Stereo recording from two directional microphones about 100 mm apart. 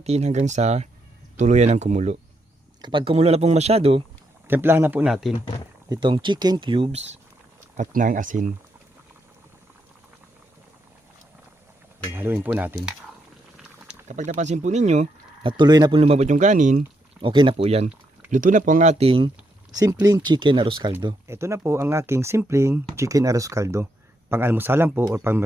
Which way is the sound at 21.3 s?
25° right (ahead or behind).